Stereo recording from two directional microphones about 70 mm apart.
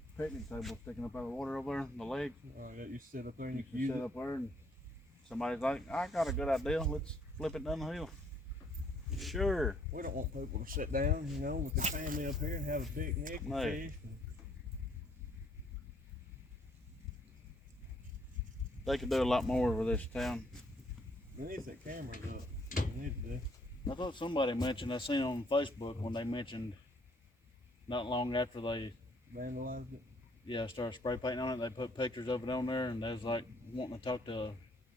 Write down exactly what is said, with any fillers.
picnic table sticking up out of the water over there, the leg. Oh, yeah, you sit up there and you, you can sit it. up there, and somebody's like, I got a good idea. Let's flip it down the hill. Sure. We don't want people to sit down, you know, with the family up here and have a picnic and no. fish. And they could do a lot more with this town. We need to set cameras up. We need to do. I thought somebody mentioned, I seen on Facebook when they mentioned not long after they vandalized it. Yeah, started spray painting on it. They put pictures of it on there, and they was like wanting to talk to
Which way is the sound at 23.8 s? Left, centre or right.
Left.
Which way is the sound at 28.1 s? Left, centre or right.
Left.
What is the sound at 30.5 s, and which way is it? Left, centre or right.
Speech, left.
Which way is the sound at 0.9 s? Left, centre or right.
Centre.